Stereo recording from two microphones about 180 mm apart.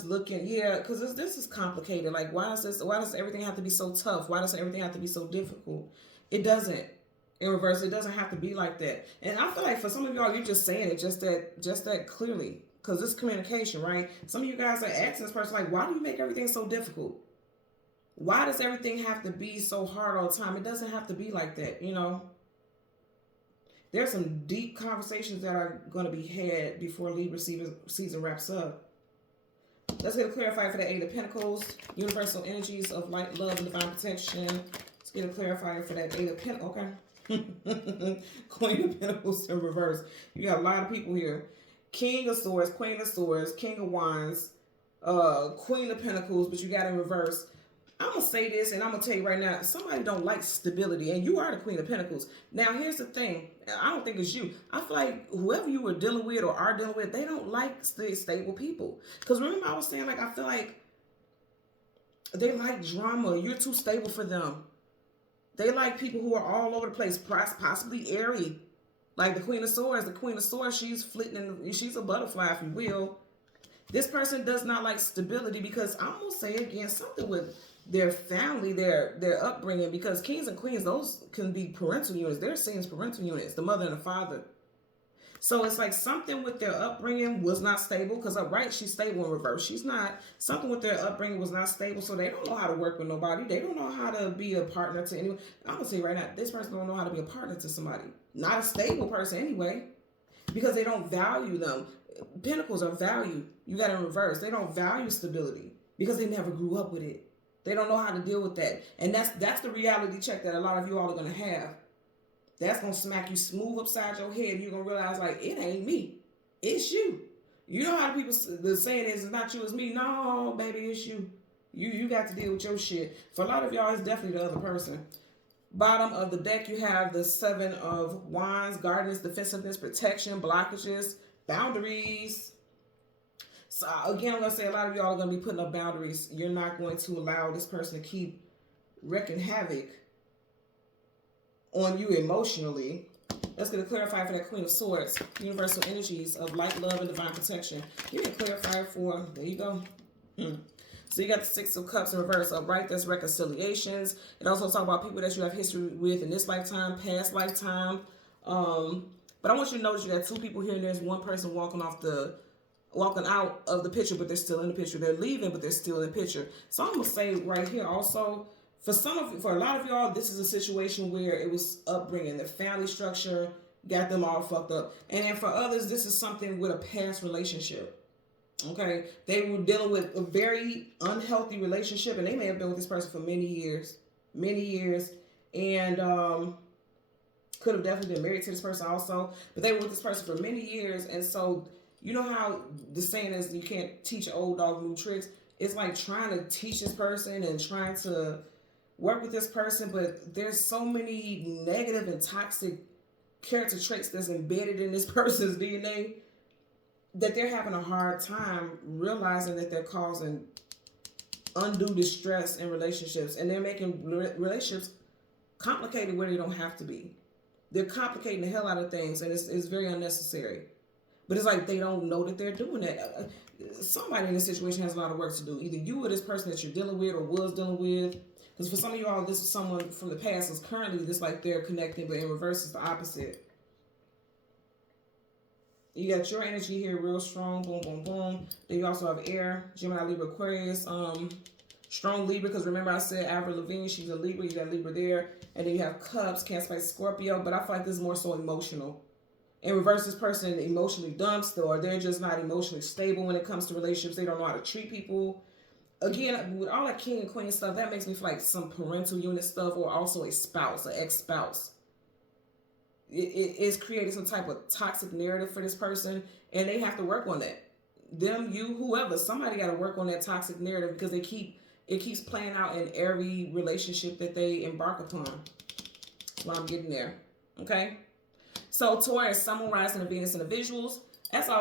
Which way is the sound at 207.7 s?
25° left (ahead or behind).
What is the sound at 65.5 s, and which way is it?
Speech, 25° left (ahead or behind).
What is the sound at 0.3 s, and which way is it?
A man's voice, 25° left (ahead or behind).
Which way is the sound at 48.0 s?
25° left (ahead or behind).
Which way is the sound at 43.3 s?
30° left (ahead or behind).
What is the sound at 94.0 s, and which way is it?
Speech, 25° left (ahead or behind).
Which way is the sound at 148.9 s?
30° left (ahead or behind).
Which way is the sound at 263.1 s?
25° left (ahead or behind).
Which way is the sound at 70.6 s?
25° left (ahead or behind).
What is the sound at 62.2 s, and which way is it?
Speech, 25° left (ahead or behind).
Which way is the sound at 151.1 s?
25° left (ahead or behind).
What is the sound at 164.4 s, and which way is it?
Speech, 30° left (ahead or behind).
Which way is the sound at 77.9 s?
25° left (ahead or behind).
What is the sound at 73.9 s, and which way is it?
Speech, 25° left (ahead or behind).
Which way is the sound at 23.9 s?
25° left (ahead or behind).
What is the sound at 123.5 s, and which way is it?
Speech, 30° left (ahead or behind).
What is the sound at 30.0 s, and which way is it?
Speech, 25° left (ahead or behind).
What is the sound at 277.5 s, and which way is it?
Speech, 25° left (ahead or behind).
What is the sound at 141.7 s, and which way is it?
Speech, 30° left (ahead or behind).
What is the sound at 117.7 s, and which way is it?
Speech, 30° left (ahead or behind).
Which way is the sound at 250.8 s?
25° left (ahead or behind).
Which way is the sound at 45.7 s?
25° left (ahead or behind).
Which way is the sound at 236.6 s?
25° left (ahead or behind).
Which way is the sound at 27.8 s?
25° left (ahead or behind).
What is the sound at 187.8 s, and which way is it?
Speech, 25° left (ahead or behind).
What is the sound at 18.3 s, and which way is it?
A man's voice, 25° left (ahead or behind).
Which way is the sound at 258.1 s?
25° left (ahead or behind).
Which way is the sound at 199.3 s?
25° left (ahead or behind).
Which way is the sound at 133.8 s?
30° left (ahead or behind).